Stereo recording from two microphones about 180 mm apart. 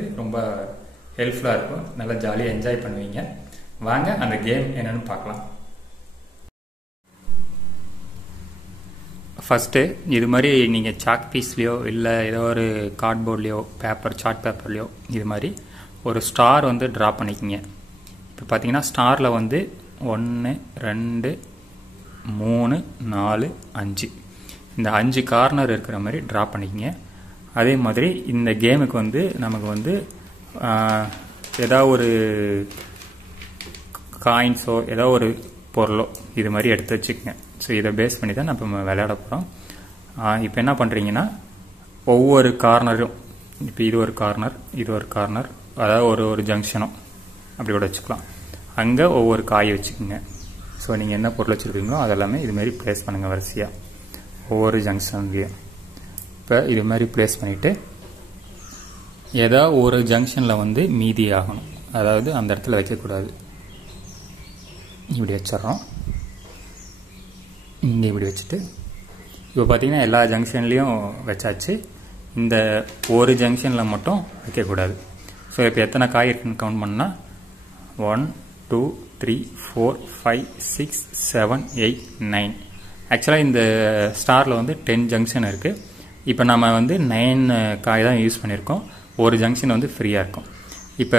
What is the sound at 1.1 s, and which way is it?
Speech, centre (ahead or behind).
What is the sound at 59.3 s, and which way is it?
Speech, 25° right (ahead or behind).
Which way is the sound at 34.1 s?
10° right (ahead or behind).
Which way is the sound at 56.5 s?
20° right (ahead or behind).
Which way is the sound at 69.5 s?
30° right (ahead or behind).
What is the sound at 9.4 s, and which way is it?
Speech, centre (ahead or behind).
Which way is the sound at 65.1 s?
25° right (ahead or behind).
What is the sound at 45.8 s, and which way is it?
Speech, 10° right (ahead or behind).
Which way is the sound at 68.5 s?
15° right (ahead or behind).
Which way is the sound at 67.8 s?
25° right (ahead or behind).